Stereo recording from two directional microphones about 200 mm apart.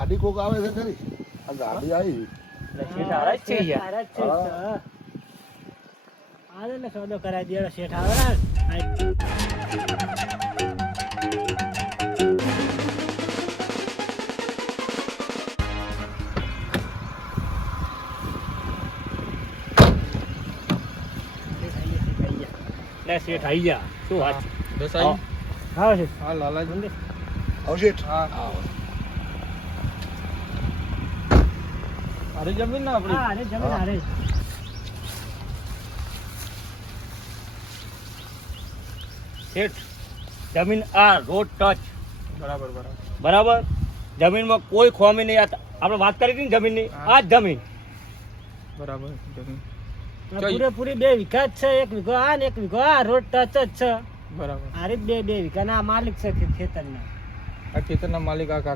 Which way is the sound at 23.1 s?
5° right (ahead or behind).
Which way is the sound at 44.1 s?
40° right (ahead or behind).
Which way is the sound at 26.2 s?
20° right (ahead or behind).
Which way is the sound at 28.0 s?
20° right (ahead or behind).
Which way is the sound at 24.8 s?
Centre (ahead or behind).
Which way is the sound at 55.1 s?
45° right (ahead or behind).